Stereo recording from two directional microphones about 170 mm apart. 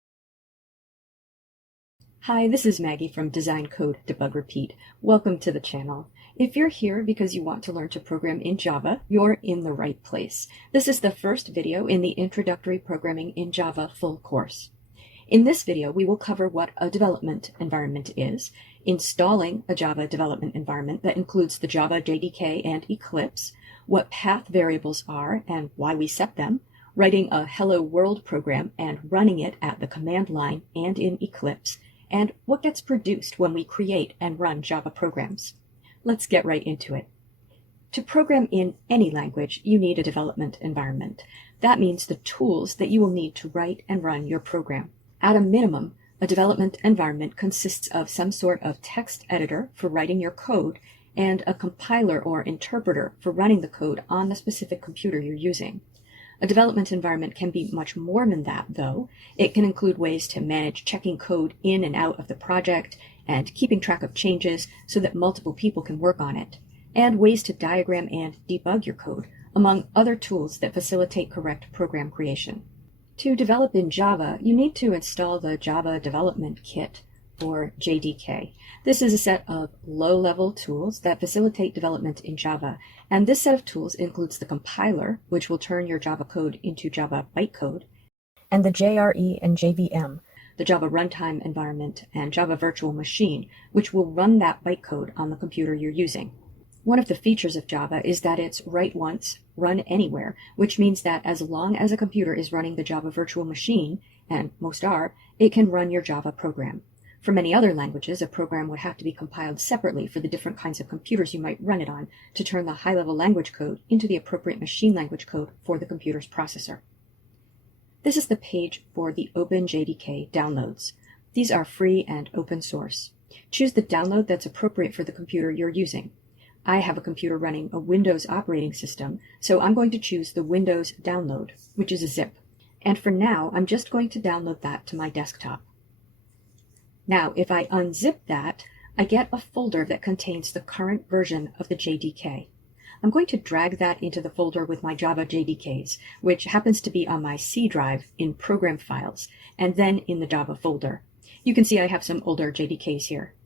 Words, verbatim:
Hi, this is Maggie from Design Code Debug Repeat. Welcome to the channel. If you're here because you want to learn to program in Java, you're in the right place. This is the first video in the Introductory Programming in Java full course. In this video, we will cover what a development environment is, installing a Java development environment that includes the Java J D K and Eclipse, what path variables are and why we set them, writing a Hello World program and running it at the command line and in Eclipse, and what gets produced when we create and run Java programs. Let's get right into it. To program in any language, you need a development environment. That means the tools that you will need to write and run your program. At a minimum, a development environment consists of some sort of text editor for writing your code and a compiler or interpreter for running the code on the specific computer you're using. A development environment can be much more than that, though. It can include ways to manage checking code in and out of the project and keeping track of changes so that multiple people can work on it, and ways to diagram and debug your code, among other tools that facilitate correct program creation. To develop in Java, you need to install the Java Development Kit, or J D K. This is a set of low-level tools that facilitate development in Java, and this set of tools includes the compiler, which will turn your Java code into Java bytecode, and the J R E and J V M, the Java Runtime Environment and Java Virtual Machine, which will run that bytecode on the computer you're using. One of the features of Java is that it's write once, run anywhere, which means that as long as a computer is running the Java Virtual Machine, and most are, it can run your Java program. For many other languages, a program would have to be compiled separately for the different kinds of computers you might run it on to turn the high-level language code into the appropriate machine language code for the computer's processor. This is the page for the OpenJDK downloads. These are free and open source. Choose the download that's appropriate for the computer you're using. I have a computer running a Windows operating system, so I'm going to choose the Windows download, which is a zip. And for now, I'm just going to download that to my desktop. Now, if I unzip that, I get a folder that contains the current version of the J D K. I'm going to drag that into the folder with my Java J D Ks, which happens to be on my C drive in Program Files, and then in the Java folder. You can see I have some older J D Ks here.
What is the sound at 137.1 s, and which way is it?
Speech, 50° right (ahead or behind).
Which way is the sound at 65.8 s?
50° right (ahead or behind).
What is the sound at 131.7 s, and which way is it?
Speech, 50° right (ahead or behind).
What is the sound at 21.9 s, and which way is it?
Speech, 50° right (ahead or behind).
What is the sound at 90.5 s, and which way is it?
Speech, 50° right (ahead or behind).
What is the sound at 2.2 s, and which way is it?
Speech, 50° right (ahead or behind).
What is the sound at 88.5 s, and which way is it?
Speech, 15° right (ahead or behind).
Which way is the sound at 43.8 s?
50° right (ahead or behind).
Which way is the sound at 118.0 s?
50° right (ahead or behind).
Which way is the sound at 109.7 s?
50° right (ahead or behind).